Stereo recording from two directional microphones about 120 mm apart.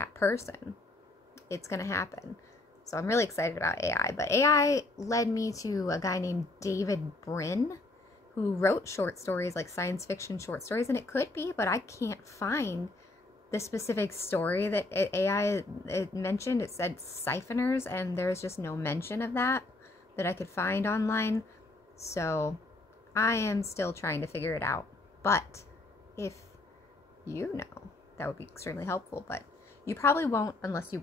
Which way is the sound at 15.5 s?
25° left (ahead or behind).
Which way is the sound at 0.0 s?
20° left (ahead or behind).